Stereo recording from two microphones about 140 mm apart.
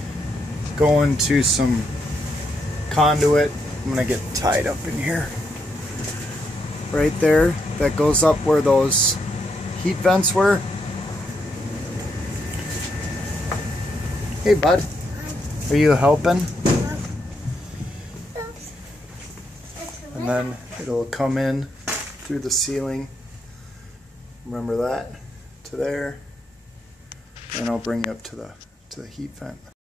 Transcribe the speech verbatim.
going to some conduit. I'm gonna get tied up in here. Right there, that goes up where those heat vents were. Hey bud, are you helping? And then it'll come in through the ceiling. Remember that? To there. And I'll bring you up to the to the heat vent.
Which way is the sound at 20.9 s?
5° right (ahead or behind).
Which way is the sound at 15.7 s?
5° right (ahead or behind).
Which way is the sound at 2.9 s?
Centre (ahead or behind).